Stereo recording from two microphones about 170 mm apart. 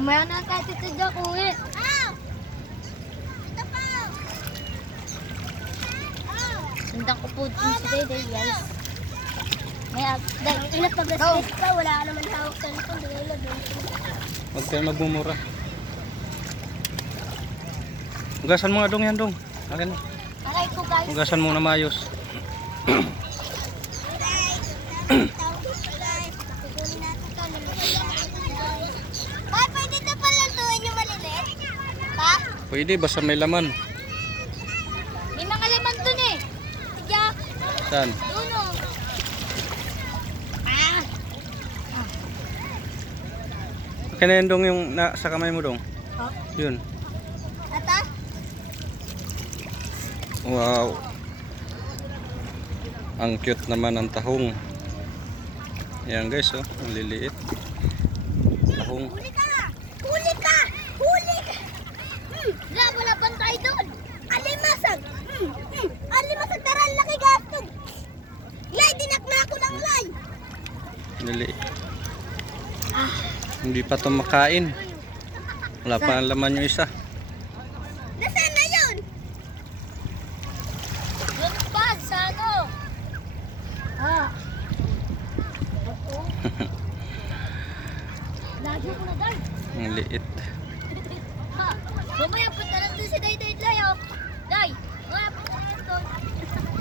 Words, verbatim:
Maya na tayo titidyak uwi. Oh! Ito po! Oh! Tindang ko po dun si Day guys. Maya, dahil ilat na basket ka, wala ka naman tawag sa nito. Huwag tayo magmumura. Hugasan mo nga dong yan dong. Akin. Aray ko guys. Hugasan mo na maayos. Pwede, basta may laman. May mga laman dun eh. Sige. Saan? Dun o. Ah. Kaya na yun dong yung na, sa kamay mo dong. Huh? Yun. Ata? Wow. Ang cute naman ng tahong. Ayan guys oh, ang liliit. Tahong. Huli ka! Huli ka! Huli ka! Hmm, wala pa tayo doon. Alimasag. Hmm, hmm. Alimasag taran laki gastog. Lay, dinakna ko lang lay. Dali. Ah. Hindi pa ito makain. Wala pa ang laman yung isa. Nasaan na yun? Yun pa, sa ano? Ah. Lagyo ko na dahil. Ang liit. Mamaya punta lang doon si Day Day Day oh. Day, mamaya punta lang doon.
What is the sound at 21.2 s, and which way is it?
Speech, 25° left (ahead or behind).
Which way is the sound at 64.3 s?
35° right (ahead or behind).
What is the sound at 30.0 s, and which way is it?
Vehicle, centre (ahead or behind).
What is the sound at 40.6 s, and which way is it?
Duck, 45° left (ahead or behind).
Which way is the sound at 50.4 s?
20° left (ahead or behind).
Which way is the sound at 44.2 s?
10° left (ahead or behind).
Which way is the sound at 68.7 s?
55° left (ahead or behind).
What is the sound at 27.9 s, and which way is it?
Vehicle, 55° right (ahead or behind).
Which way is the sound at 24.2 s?
55° right (ahead or behind).